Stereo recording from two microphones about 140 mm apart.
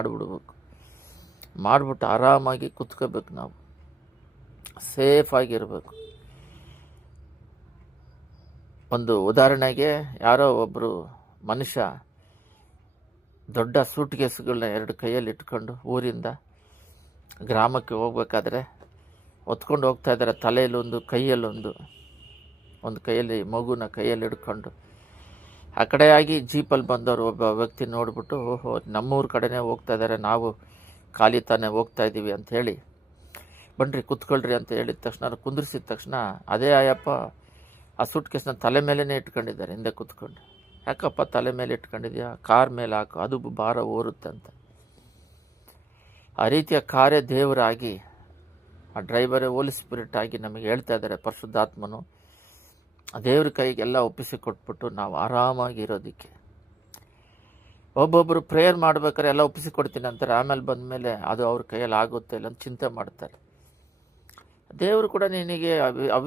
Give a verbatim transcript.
ಮಾಡಿಬಿಡ್ಬೇಕು. ಮಾಡಿಬಿಟ್ಟು ಆರಾಮಾಗಿ ಕುತ್ಕೋಬೇಕು. ನಾವು ಸೇಫಾಗಿರಬೇಕು. ಒಂದು ಉದಾಹರಣೆಗೆ, ಯಾರೋ ಒಬ್ಬರು ಮನುಷ್ಯ ದೊಡ್ಡ ಸೂಟ್ ಕೇಸುಗಳನ್ನ ಎರಡು ಕೈಯಲ್ಲಿ ಇಟ್ಕೊಂಡು ಊರಿಂದ ಗ್ರಾಮಕ್ಕೆ ಹೋಗ್ಬೇಕಾದ್ರೆ ಹೊತ್ಕೊಂಡು ಹೋಗ್ತಾ ಇದ್ದಾರೆ. ತಲೆಯಲ್ಲೊಂದು, ಕೈಯಲ್ಲೊಂದು, ಒಂದು ಕೈಯಲ್ಲಿ ಮಗುನ ಕೈಯಲ್ಲಿ ಹಿಡ್ಕೊಂಡು. ಆ ಕಡೆಯಾಗಿ ಜೀಪಲ್ಲಿ ಬಂದವರು ಒಬ್ಬ ವ್ಯಕ್ತಿ ನೋಡಿಬಿಟ್ಟು, ಓಹೋ ನಮ್ಮೂರ ಕಡೆನೇ ಹೋಗ್ತಾ ಇದ್ದಾರೆ, ನಾವು ಖಾಲಿ ತಾನೇ ಹೋಗ್ತಾ ಇದ್ದೀವಿ ಅಂಥೇಳಿ, ಬನ್ನಿರಿ ಕುತ್ಕೊಳ್ರಿ ಅಂತ ಹೇಳಿದ ತಕ್ಷಣ, ಕುಂದಿರಿಸಿದ ತಕ್ಷಣ ಅದೇ ಆಯಪ್ಪ ಆ ಸೂಟ್ ಕೇಸನ್ನ ತಲೆ ಮೇಲೇ ಇಟ್ಕೊಂಡಿದ್ದಾರೆ, ಹಿಂದೆ ಕುತ್ಕೊಂಡು. ಯಾಕಪ್ಪ ತಲೆ ಮೇಲೆ ಇಟ್ಕೊಂಡಿದ್ಯಾ? ಕಾರ್ ಮೇಲೆ ಹಾಕು, ಅದು ಭಾರ ಓರುತ್ತೆ ಅಂತ. ಆ ರೀತಿಯ ಕಾರೇ ದೇವರಾಗಿ, ಆ ಡ್ರೈವರೇ ಹೋಲಿ ಸ್ಪಿರಿಟ್ ಆಗಿ ನಮಗೆ ಹೇಳ್ತಾ ಇದ್ದಾರೆ ಪರಿಶುದ್ಧಾತ್ಮನು. ದೇವ್ರ ಕೈಗೆಲ್ಲ ಒಪ್ಪಿಸಿ ಕೊಟ್ಬಿಟ್ಟು ನಾವು ಆರಾಮಾಗಿ ಇರೋದಕ್ಕೆ. ಒಬ್ಬೊಬ್ಬರು ಪ್ರೇಯರ್ ಮಾಡ್ಬೇಕಾದ್ರೆ ಎಲ್ಲ ಒಪ್ಪಿಸಿ ಕೊಡ್ತೀನಿ ಅಂತಾರೆ, ಆಮೇಲೆ ಬಂದಮೇಲೆ ಅದು ಅವ್ರ ಕೈಯಲ್ಲಿ ಆಗುತ್ತೆ ಇಲ್ಲ ಅಂತ ಚಿಂತೆ ಮಾಡ್ತಾರೆ. ದೇವರು ಕೂಡ ನಿನಗೆ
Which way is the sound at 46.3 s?
15° left (ahead or behind).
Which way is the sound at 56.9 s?
15° left (ahead or behind).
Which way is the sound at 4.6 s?
15° left (ahead or behind).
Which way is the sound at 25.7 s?
10° left (ahead or behind).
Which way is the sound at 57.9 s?
15° left (ahead or behind).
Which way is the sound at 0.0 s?
25° left (ahead or behind).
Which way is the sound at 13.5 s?
15° left (ahead or behind).